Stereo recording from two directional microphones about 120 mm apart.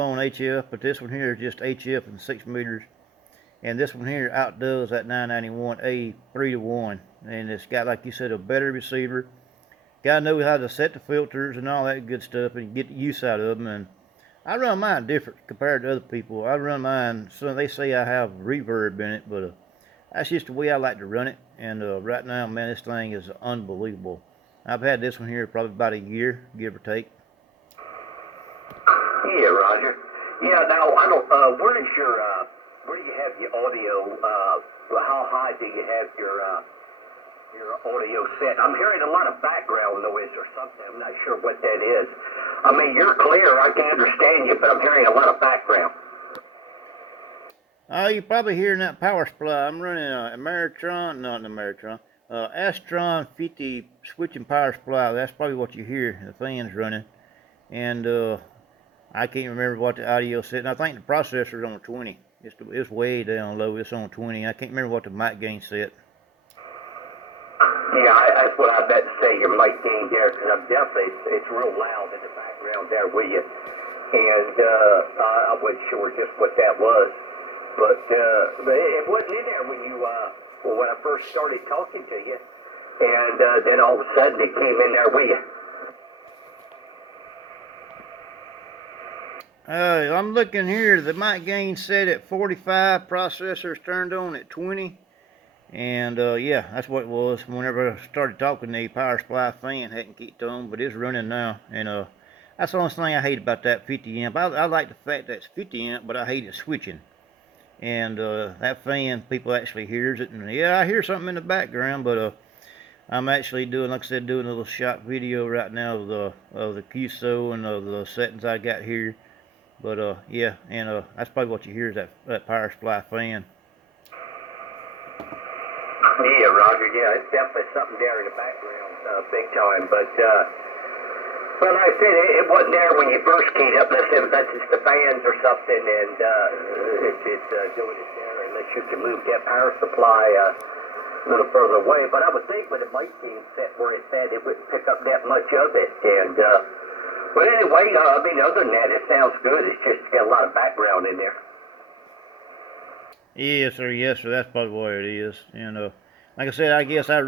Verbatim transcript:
on H F, but this one here is just H F and six meters, and this one here outdoes that nine ninety-one A three to one, and it's got, like you said, a better receiver. Gotta know how to set the filters and all that good stuff and get the use out of them. And I run mine different compared to other people. I run mine, so they say I have reverb in it, but uh, that's just the way I like to run it. And uh, right now, man, this thing is unbelievable. I've had this one here probably about a year, give or take. Yeah, Roger. Yeah, now I don't. Uh, where is your? Uh, where do you have your audio? Uh, how high do you have your uh, your audio set? I'm hearing a lot of background noise or something. I'm not sure what that is. I mean, you're clear. I can understand you, but I'm hearing a lot of background. Oh, uh, you're probably hearing that power supply. I'm running an Ameritron, not an Ameritron, uh, Astron fifty switching power supply. That's probably what you hear. The fan's running, and uh, I can't remember what the audio set. And I think the processor's on twenty. It's, it's way down low. It's on twenty. I can't remember what the mic gain set. Yeah, I, that's what I bet to say. Your mic gain there, because I'm definitely it's, it's real loud in the background there with you, and uh, I wasn't sure just what that was. But uh, it wasn't in there when you, uh, well, when I first started talking to you, and uh, then all of a sudden it came in there with you. Uh, I'm looking here. The mic gain set at forty-five. Processor's turned on at twenty, and uh, yeah, that's what it was. Whenever I started talking, the power supply fan hadn't kicked on, but it's running now, and uh, that's the only thing I hate about that fifty amp. I, I like the fact that it's fifty amp, but I hate it switching. And uh, that fan, people actually hears it, and yeah, I hear something in the background, but uh, I'm actually doing, like I said, doing a little shot video right now of the of the Q S O and of the settings I got here. But uh, yeah, and uh, that's probably what you hear is that that power supply fan. Yeah, Roger. Yeah, it's definitely something there in the background, uh, big time. But uh, well, like I said, it, it wasn't there when you first keyed up. Let's say that's just the fans or something, and uh, it, it's uh, doing it there unless you can move that power supply uh, a little further away. But I would think with the mic being set where it's at, it wouldn't pick up that much of it. And uh, but anyway, uh, I mean, other than that, it sounds good. It's just got a lot of background in there. Yes, sir. Yes, sir. That's probably what it is. And uh, like I said, I guess I.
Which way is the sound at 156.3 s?
20° left (ahead or behind).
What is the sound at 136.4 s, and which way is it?
Speech, 35° left (ahead or behind).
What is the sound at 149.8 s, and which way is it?
Speech, 40° right (ahead or behind).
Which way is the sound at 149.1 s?
45° left (ahead or behind).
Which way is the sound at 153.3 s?
25° left (ahead or behind).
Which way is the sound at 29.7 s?
40° left (ahead or behind).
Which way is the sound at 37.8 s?
35° left (ahead or behind).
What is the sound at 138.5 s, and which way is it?
Speech, 40° right (ahead or behind).